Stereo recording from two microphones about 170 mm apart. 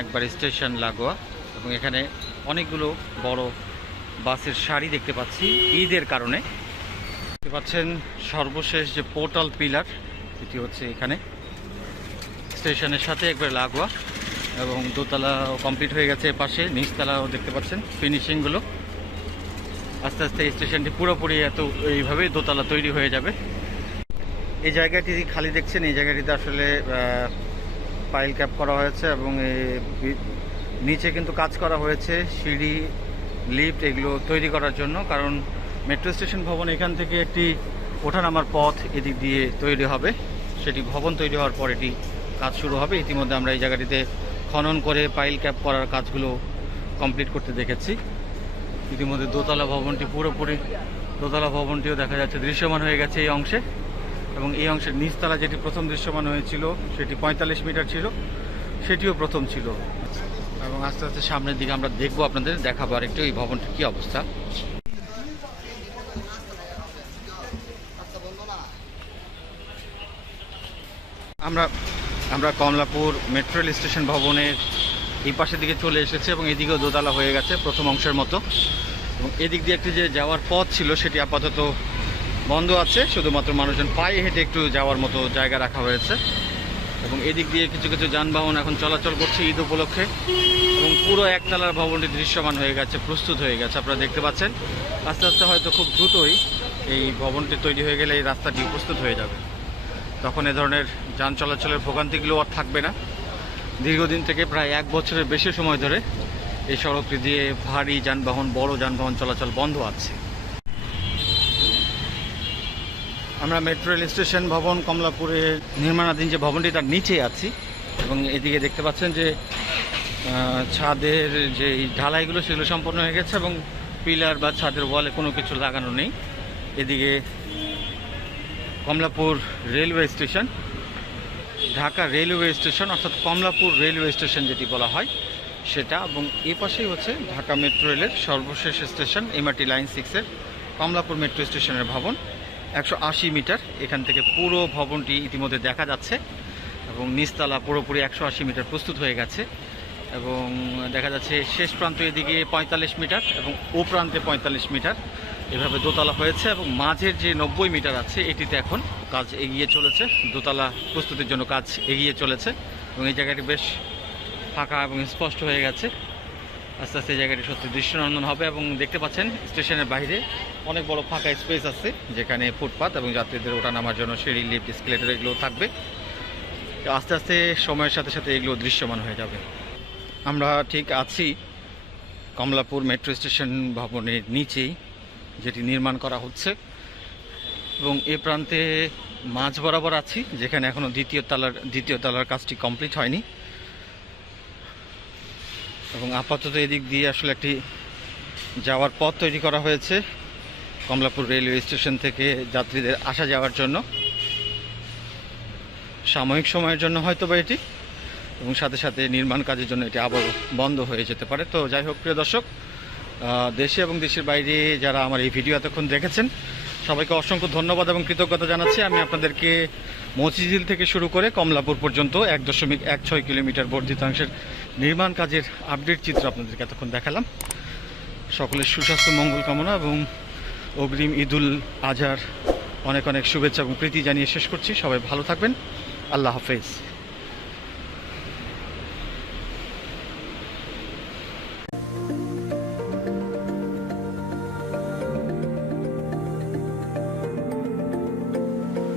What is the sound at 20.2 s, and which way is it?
Speech, 20° right (ahead or behind).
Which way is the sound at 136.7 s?
40° right (ahead or behind).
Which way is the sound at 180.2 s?
10° right (ahead or behind).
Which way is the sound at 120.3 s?
20° right (ahead or behind).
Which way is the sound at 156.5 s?
10° right (ahead or behind).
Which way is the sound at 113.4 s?
10° right (ahead or behind).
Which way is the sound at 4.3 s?
10° right (ahead or behind).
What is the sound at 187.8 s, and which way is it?
A man's voice, 15° right (ahead or behind).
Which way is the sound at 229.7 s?
15° right (ahead or behind).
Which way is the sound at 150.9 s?
10° right (ahead or behind).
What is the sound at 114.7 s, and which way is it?
Speech, 35° right (ahead or behind).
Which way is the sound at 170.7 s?
30° right (ahead or behind).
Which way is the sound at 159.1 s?
10° right (ahead or behind).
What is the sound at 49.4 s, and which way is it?
Speech, 5° right (ahead or behind).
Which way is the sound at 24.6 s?
10° right (ahead or behind).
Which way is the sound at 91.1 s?
5° right (ahead or behind).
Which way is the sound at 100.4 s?
Centre (ahead or behind).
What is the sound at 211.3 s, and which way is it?
Speech, 15° right (ahead or behind).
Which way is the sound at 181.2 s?
20° right (ahead or behind).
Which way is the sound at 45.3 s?
5° right (ahead or behind).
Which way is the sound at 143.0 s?
25° right (ahead or behind).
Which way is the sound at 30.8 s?
15° right (ahead or behind).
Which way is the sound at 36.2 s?
30° right (ahead or behind).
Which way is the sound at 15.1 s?
15° right (ahead or behind).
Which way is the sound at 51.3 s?
10° right (ahead or behind).